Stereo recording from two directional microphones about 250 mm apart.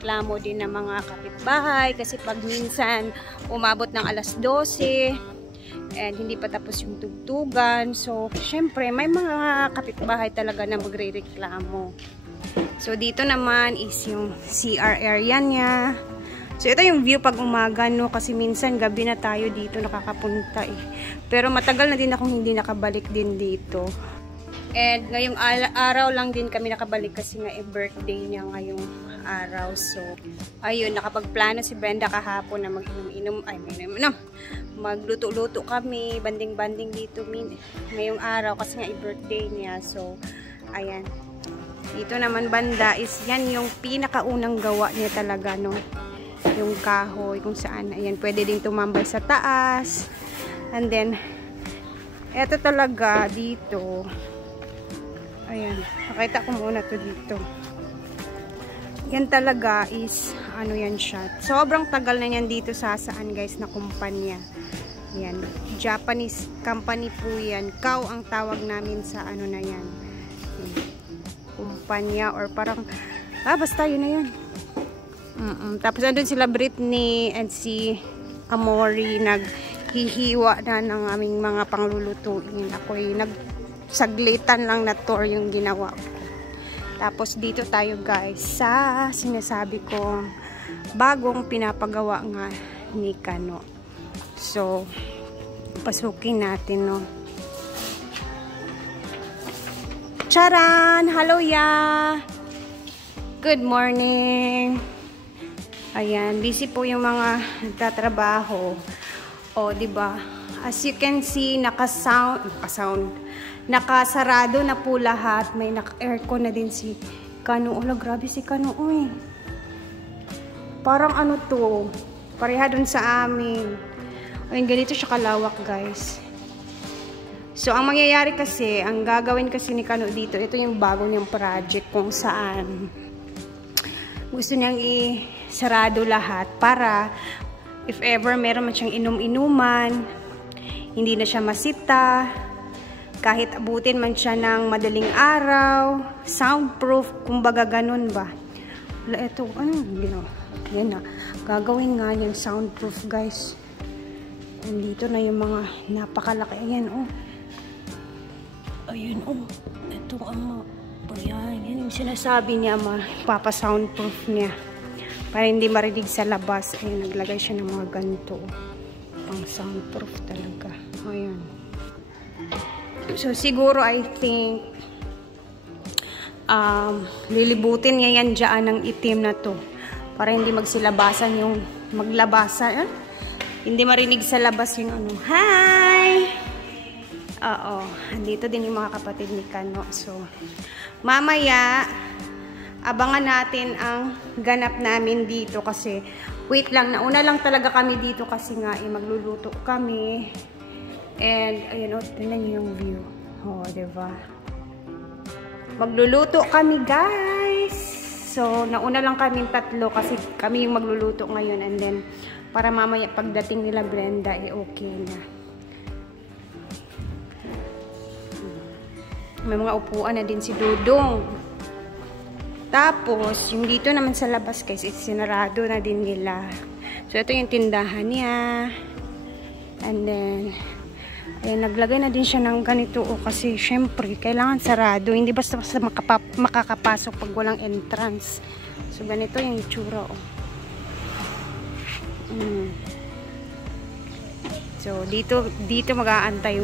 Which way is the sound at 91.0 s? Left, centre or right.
Centre.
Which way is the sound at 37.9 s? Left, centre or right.
Centre.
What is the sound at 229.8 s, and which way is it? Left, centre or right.
Speech, centre.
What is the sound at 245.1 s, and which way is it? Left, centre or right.
Speech, centre.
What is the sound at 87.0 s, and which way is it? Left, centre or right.
Speech, centre.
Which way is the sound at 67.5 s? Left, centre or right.
Centre.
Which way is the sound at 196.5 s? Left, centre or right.
Centre.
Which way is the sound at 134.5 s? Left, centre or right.
Centre.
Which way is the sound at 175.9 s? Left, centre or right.
Centre.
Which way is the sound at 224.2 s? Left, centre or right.
Centre.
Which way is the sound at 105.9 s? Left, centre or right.
Centre.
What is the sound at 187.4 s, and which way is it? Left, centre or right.
Speech, centre.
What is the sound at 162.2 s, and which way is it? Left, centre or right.
A woman's voice, centre.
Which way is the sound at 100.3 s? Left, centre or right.
Centre.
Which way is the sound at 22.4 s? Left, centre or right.
Centre.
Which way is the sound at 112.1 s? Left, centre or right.
Centre.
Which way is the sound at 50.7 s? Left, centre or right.
Centre.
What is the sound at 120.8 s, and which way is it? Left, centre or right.
A woman's voice, centre.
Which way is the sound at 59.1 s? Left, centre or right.
Centre.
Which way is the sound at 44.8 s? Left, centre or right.
Centre.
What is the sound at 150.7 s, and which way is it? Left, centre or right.
A woman's voice, centre.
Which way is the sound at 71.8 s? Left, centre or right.
Centre.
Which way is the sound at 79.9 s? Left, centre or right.
Centre.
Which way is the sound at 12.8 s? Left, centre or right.
Centre.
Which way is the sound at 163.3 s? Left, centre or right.
Centre.